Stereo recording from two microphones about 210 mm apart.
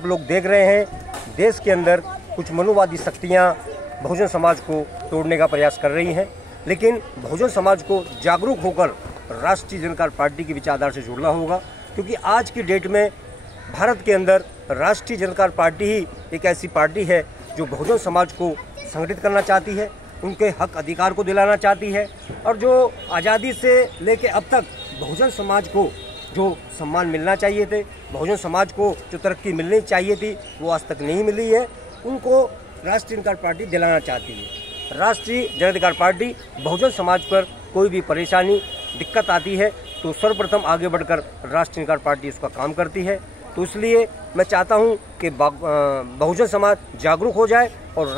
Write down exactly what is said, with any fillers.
आप लोग देख रहे हैं देश के अंदर कुछ मनुवादी शक्तियां बहुजन समाज को तोड़ने का प्रयास कर रही हैं, लेकिन बहुजन समाज को जागरूक होकर राष्ट्रीय जनता पार्टी की विचारधारा से जुड़ना होगा, क्योंकि आज की डेट में भारत के अंदर राष्ट्रीय जनता पार्टी ही एक ऐसी पार्टी है जो बहुजन समाज को संगठित करना चाहती है, उनके हक अधिकार को दिलाना चाहती है, और जो आज़ादी से लेकर अब तक बहुजन समाज को जो सम्मान मिलना चाहिए थे, बहुजन समाज को जो तरक्की मिलनी चाहिए थी, वो आज तक नहीं मिली है, उनको राष्ट्रीय जनता पार्टी दिलाना चाहती है। राष्ट्रीय जनता पार्टी बहुजन समाज पर कोई भी परेशानी दिक्कत आती है तो सर्वप्रथम आगे बढ़कर राष्ट्रीय जनता पार्टी उसका काम करती है। तो इसलिए मैं चाहता हूं कि बहुजन समाज जागरूक हो जाए और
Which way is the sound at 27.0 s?
5° left (ahead or behind).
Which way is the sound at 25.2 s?
45° left (ahead or behind).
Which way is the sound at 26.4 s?
20° left (ahead or behind).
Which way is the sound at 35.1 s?
10° right (ahead or behind).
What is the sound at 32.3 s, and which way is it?
A man's voice, 40° right (ahead or behind).